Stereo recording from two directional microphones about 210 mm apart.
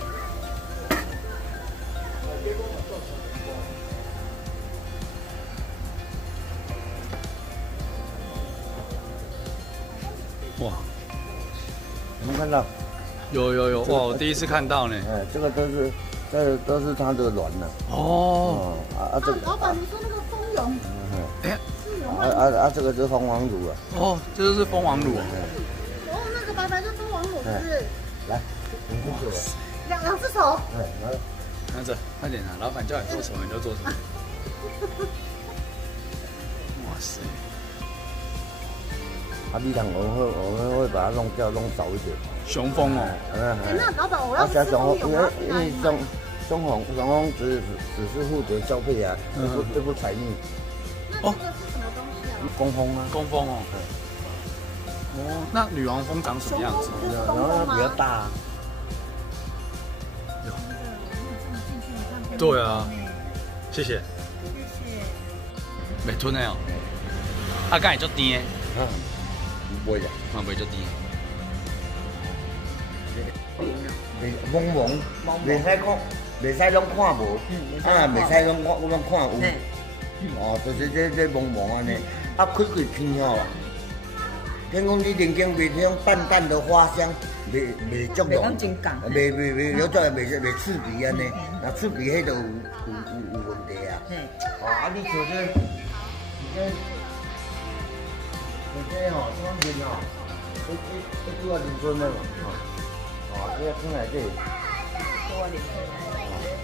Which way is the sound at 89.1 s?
40° left (ahead or behind).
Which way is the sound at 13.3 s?
Centre (ahead or behind).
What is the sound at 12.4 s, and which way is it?
Speech, 20° right (ahead or behind).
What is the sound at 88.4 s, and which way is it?
A woman's voice, 60° left (ahead or behind).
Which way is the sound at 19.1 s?
15° right (ahead or behind).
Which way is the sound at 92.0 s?
45° left (ahead or behind).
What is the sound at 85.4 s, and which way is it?
Speech, 35° left (ahead or behind).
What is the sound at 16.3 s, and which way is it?
Speech, 20° right (ahead or behind).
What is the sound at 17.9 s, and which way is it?
Speech, centre (ahead or behind).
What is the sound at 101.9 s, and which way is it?
Speech, centre (ahead or behind).